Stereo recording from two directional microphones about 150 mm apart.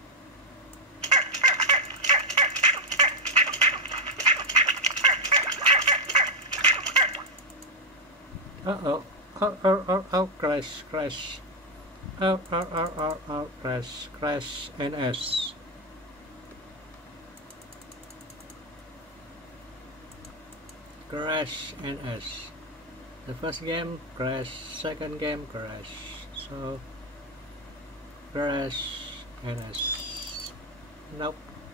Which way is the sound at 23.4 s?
35° right (ahead or behind).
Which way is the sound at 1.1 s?
50° right (ahead or behind).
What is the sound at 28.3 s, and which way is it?
Speech, 30° right (ahead or behind).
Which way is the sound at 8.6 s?
25° right (ahead or behind).